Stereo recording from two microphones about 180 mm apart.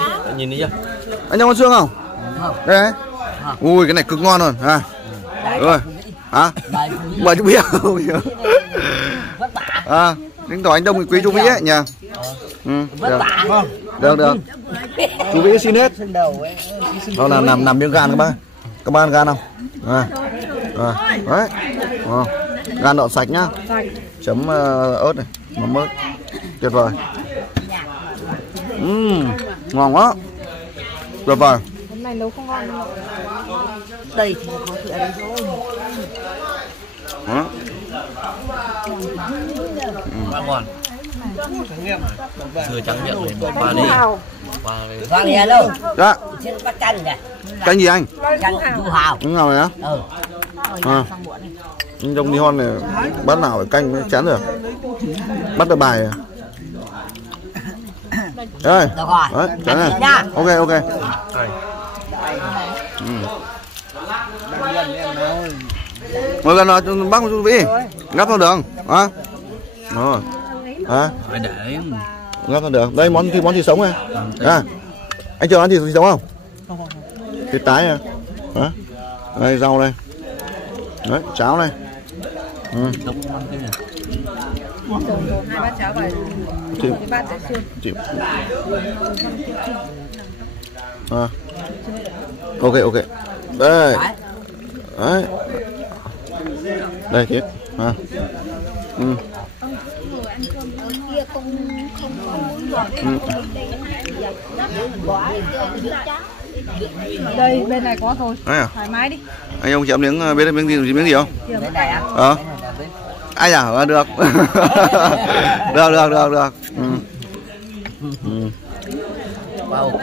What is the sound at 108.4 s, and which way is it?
Speech, 5° left (ahead or behind).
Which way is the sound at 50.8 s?
35° left (ahead or behind).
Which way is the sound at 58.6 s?
20° left (ahead or behind).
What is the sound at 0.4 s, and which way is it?
Speech, 35° right (ahead or behind).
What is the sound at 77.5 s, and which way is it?
A man's voice, 25° left (ahead or behind).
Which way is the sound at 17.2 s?
30° left (ahead or behind).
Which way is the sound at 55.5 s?
20° left (ahead or behind).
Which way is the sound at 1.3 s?
30° left (ahead or behind).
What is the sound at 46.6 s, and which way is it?
A woman's voice, 35° right (ahead or behind).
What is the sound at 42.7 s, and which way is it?
A woman's voice, 40° right (ahead or behind).